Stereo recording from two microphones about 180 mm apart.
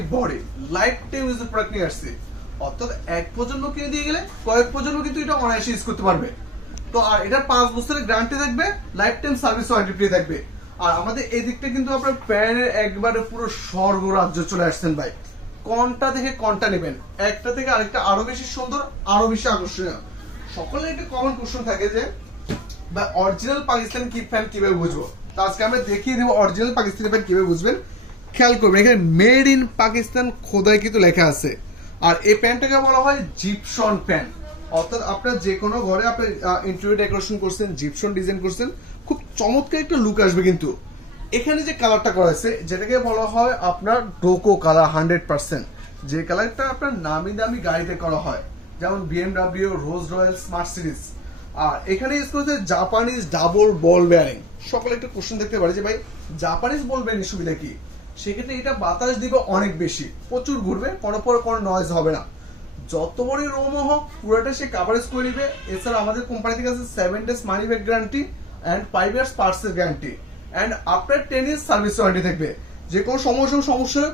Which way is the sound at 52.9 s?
35° left (ahead or behind).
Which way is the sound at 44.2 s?
25° left (ahead or behind).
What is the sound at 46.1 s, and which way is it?
Speech, centre (ahead or behind).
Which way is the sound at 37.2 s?
45° left (ahead or behind).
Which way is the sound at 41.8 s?
40° left (ahead or behind).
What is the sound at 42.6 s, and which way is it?
Speech, 15° left (ahead or behind).